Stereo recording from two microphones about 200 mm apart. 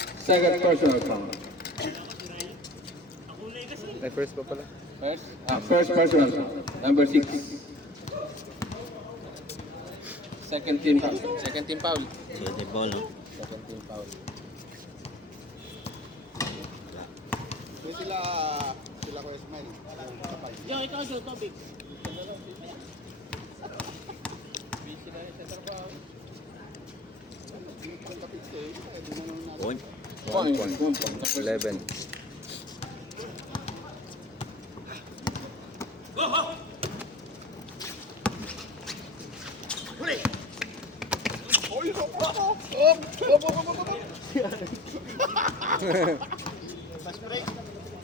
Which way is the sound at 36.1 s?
30° right (ahead or behind).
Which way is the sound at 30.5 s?
50° left (ahead or behind).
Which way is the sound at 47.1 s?
20° left (ahead or behind).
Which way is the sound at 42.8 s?
50° right (ahead or behind).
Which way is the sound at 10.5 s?
35° right (ahead or behind).